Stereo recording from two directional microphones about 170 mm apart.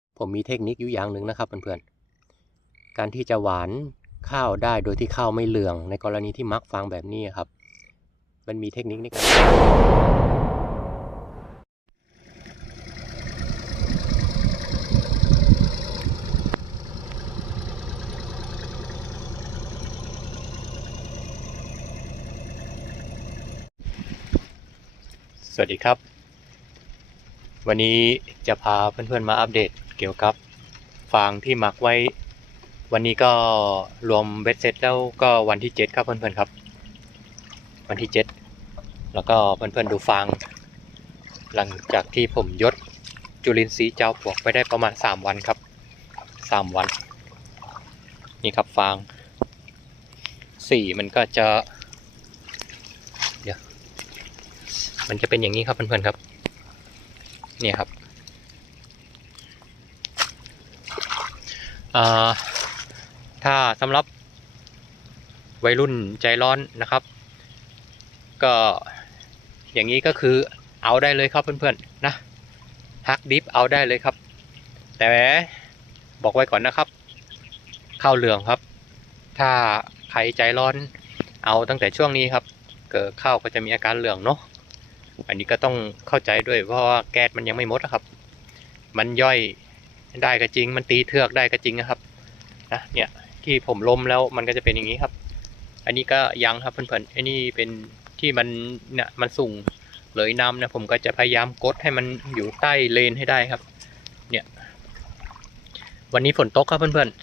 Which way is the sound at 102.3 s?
5° left (ahead or behind).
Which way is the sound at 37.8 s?
5° right (ahead or behind).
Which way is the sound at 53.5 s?
25° right (ahead or behind).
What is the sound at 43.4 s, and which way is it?
Speech, 5° right (ahead or behind).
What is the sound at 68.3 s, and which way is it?
Speech, centre (ahead or behind).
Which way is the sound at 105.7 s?
5° right (ahead or behind).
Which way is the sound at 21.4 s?
45° left (ahead or behind).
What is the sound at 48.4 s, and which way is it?
Speech, centre (ahead or behind).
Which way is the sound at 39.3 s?
10° right (ahead or behind).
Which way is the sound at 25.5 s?
5° right (ahead or behind).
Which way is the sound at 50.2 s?
Centre (ahead or behind).